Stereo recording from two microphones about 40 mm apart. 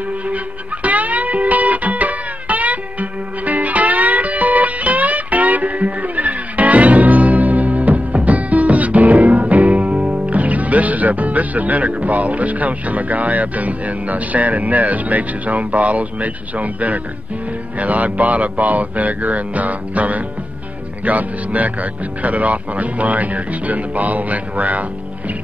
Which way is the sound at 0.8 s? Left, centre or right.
Right.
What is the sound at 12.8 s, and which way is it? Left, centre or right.
A man's voice, right.